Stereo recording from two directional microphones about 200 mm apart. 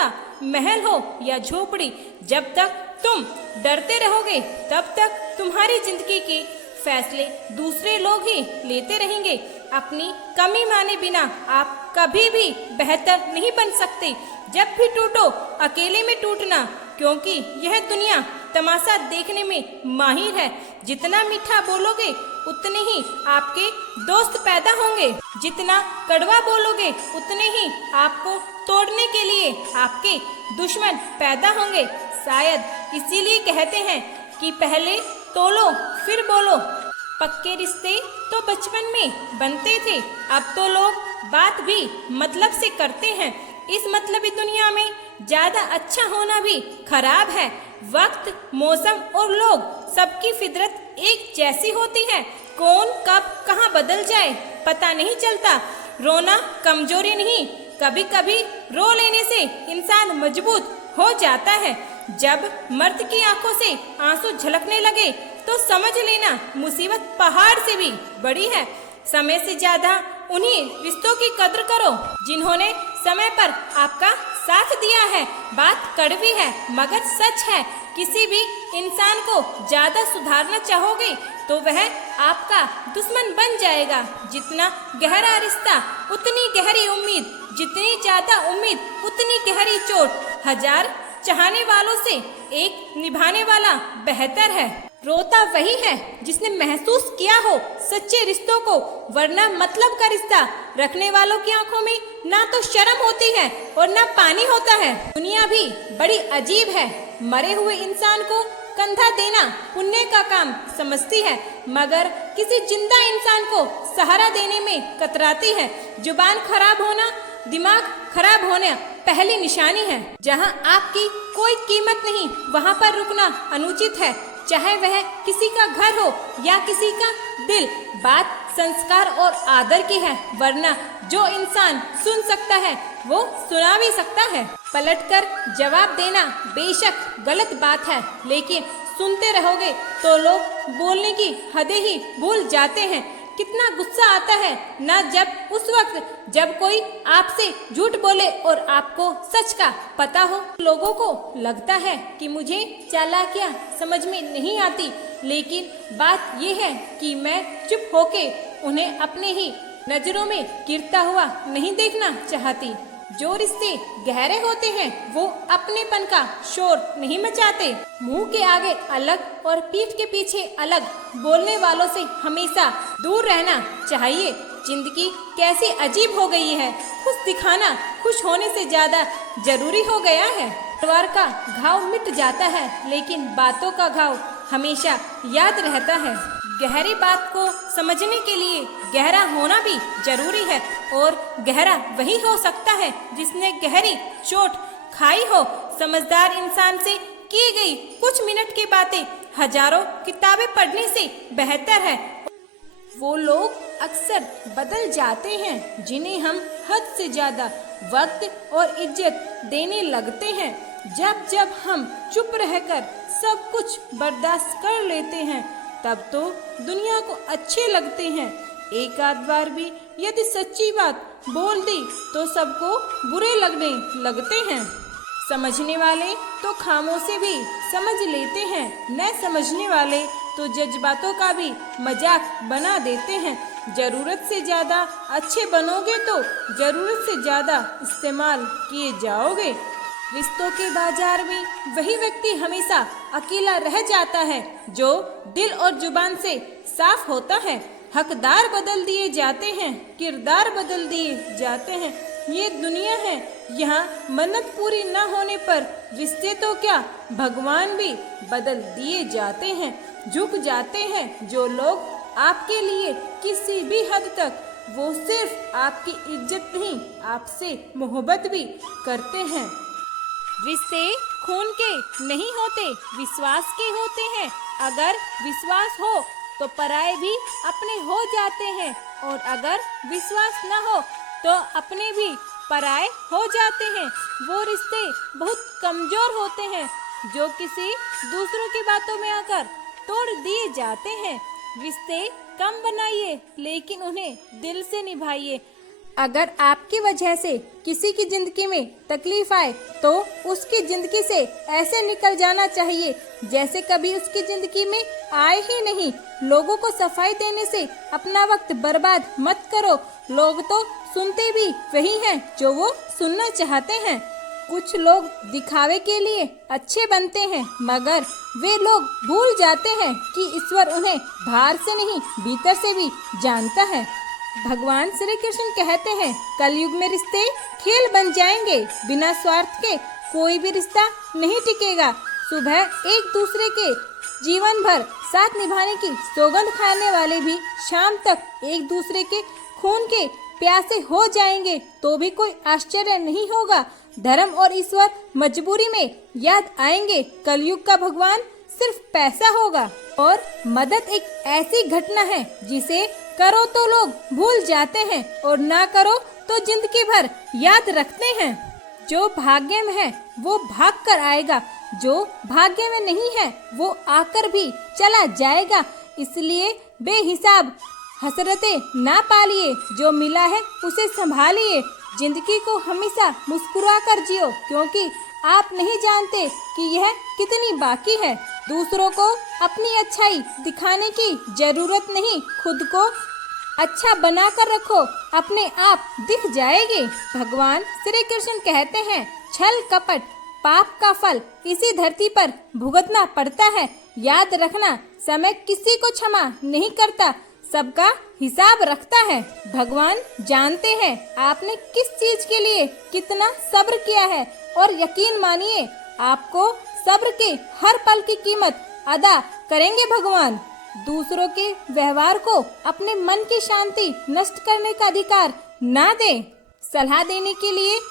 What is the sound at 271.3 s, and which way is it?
A woman's voice, 20° right (ahead or behind).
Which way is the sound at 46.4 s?
40° right (ahead or behind).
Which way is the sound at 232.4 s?
30° right (ahead or behind).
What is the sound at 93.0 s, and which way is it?
A woman's voice, 45° right (ahead or behind).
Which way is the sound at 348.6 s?
25° right (ahead or behind).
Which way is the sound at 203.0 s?
35° right (ahead or behind).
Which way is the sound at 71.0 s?
40° right (ahead or behind).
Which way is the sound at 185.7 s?
35° right (ahead or behind).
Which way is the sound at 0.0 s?
40° right (ahead or behind).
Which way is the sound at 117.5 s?
35° right (ahead or behind).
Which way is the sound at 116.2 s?
35° right (ahead or behind).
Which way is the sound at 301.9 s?
20° right (ahead or behind).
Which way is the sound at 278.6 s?
30° right (ahead or behind).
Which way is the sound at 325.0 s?
25° right (ahead or behind).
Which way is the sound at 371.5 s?
25° right (ahead or behind).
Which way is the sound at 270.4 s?
35° right (ahead or behind).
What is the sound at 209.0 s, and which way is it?
A woman's voice, 30° right (ahead or behind).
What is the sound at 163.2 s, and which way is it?
A woman's voice, 30° right (ahead or behind).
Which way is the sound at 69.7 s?
45° right (ahead or behind).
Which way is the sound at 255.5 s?
25° right (ahead or behind).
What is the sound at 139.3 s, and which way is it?
A woman's voice, 35° right (ahead or behind).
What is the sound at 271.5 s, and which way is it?
Speech, 35° right (ahead or behind).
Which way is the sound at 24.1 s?
40° right (ahead or behind).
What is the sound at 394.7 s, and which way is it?
A woman's voice, 20° right (ahead or behind).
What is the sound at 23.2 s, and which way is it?
Music, 45° right (ahead or behind).